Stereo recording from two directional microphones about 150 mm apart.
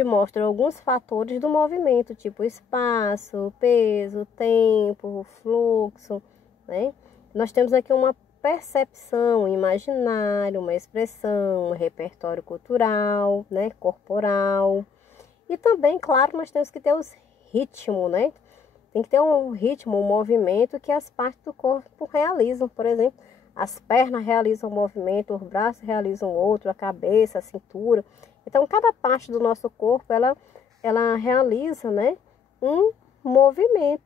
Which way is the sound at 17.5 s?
15° left (ahead or behind).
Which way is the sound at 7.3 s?
20° left (ahead or behind).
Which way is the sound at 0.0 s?
15° left (ahead or behind).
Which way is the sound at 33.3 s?
20° left (ahead or behind).